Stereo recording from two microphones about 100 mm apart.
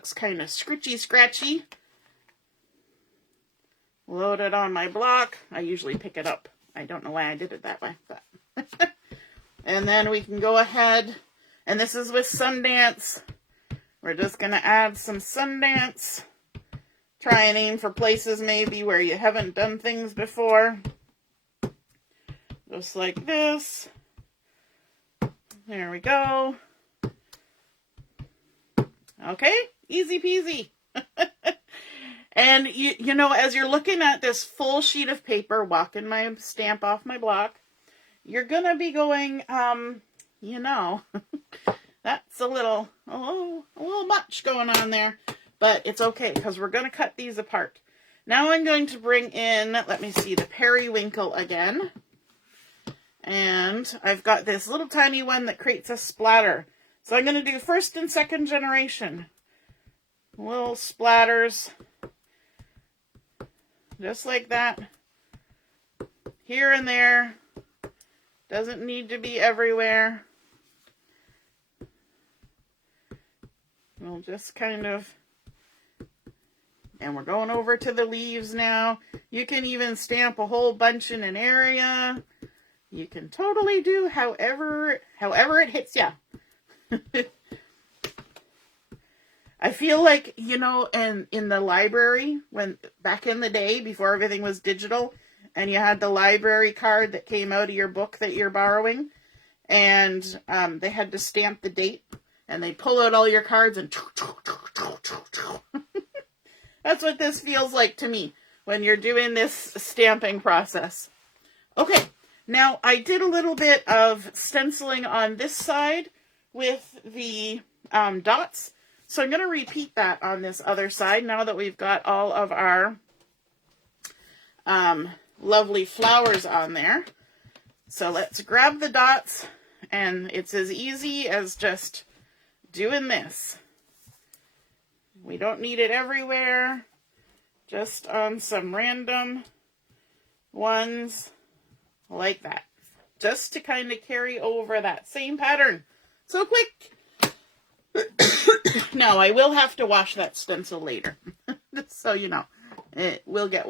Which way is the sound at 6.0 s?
5° left (ahead or behind).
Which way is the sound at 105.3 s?
45° left (ahead or behind).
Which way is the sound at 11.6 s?
25° left (ahead or behind).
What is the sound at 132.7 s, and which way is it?
Speech, 10° left (ahead or behind).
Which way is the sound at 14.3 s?
25° left (ahead or behind).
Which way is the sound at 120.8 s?
25° left (ahead or behind).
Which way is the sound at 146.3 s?
45° left (ahead or behind).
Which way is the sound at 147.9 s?
45° left (ahead or behind).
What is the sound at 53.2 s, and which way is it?
Speech, 45° left (ahead or behind).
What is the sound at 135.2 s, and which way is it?
Speech, 15° left (ahead or behind).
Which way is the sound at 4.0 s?
30° left (ahead or behind).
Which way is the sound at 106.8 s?
25° left (ahead or behind).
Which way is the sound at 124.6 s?
40° left (ahead or behind).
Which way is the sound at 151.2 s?
35° left (ahead or behind).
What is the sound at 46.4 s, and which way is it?
Speech, 15° left (ahead or behind).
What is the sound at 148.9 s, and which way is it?
Speech, 70° left (ahead or behind).